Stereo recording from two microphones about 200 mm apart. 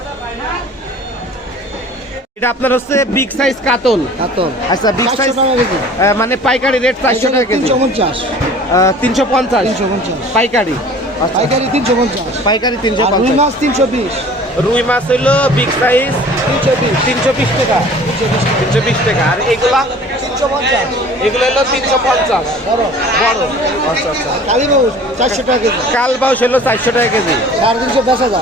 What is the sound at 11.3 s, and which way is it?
Speech, 30° right (ahead or behind).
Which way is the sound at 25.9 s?
5° left (ahead or behind).